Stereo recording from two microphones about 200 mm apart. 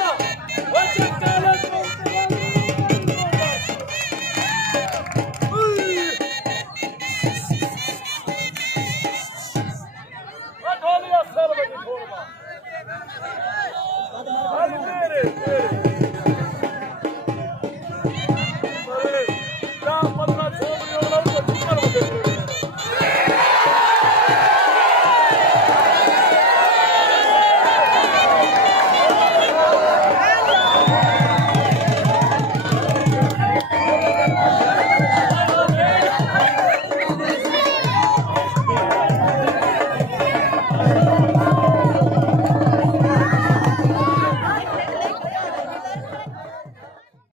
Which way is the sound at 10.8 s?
5° right (ahead or behind).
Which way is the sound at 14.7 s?
15° right (ahead or behind).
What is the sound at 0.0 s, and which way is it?
Music, 50° right (ahead or behind).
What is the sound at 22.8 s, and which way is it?
Crowd, 50° right (ahead or behind).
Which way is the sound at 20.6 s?
25° right (ahead or behind).